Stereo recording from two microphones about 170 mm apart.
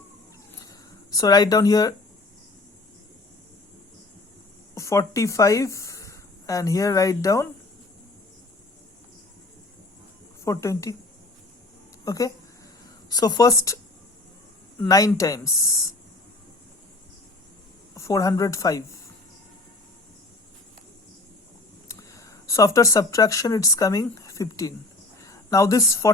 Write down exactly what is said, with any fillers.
So write down here forty-five and here write down four twenty. Okay, so first nine times four hundred five. So after subtraction it's coming fifteen. Now this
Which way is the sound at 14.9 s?
20° left (ahead or behind).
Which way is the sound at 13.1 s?
20° left (ahead or behind).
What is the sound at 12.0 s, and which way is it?
Speech, 20° left (ahead or behind).